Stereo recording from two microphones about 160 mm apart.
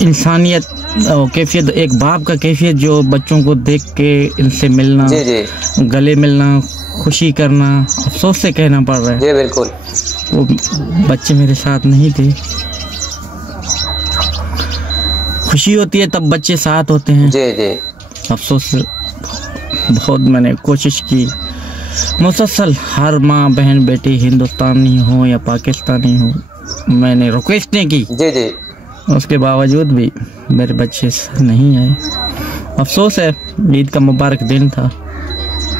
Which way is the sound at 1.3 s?
5° right (ahead or behind).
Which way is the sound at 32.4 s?
55° right (ahead or behind).